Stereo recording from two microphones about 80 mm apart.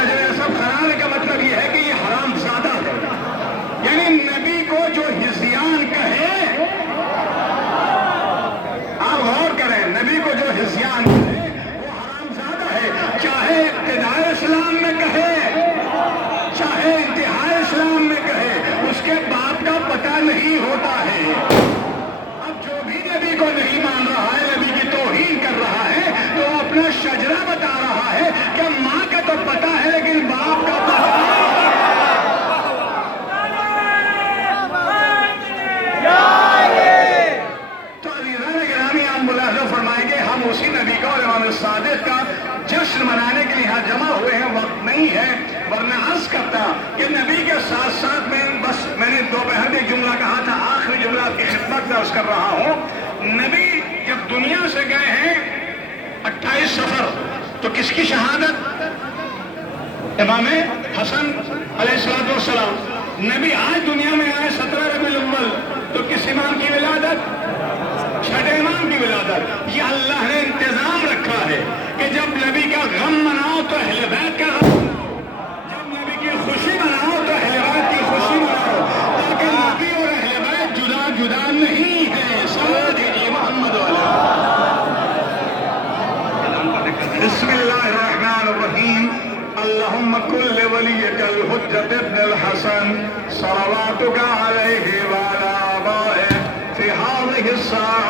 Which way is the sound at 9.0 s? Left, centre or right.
Right.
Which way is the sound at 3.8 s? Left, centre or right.
Right.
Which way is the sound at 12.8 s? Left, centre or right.
Right.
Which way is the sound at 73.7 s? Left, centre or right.
Centre.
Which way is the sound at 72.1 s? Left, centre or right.
Centre.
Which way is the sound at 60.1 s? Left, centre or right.
Centre.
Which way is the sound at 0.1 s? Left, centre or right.
Right.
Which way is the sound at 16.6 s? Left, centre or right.
Right.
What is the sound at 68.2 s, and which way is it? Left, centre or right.
A man's voice, centre.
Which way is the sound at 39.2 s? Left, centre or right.
Right.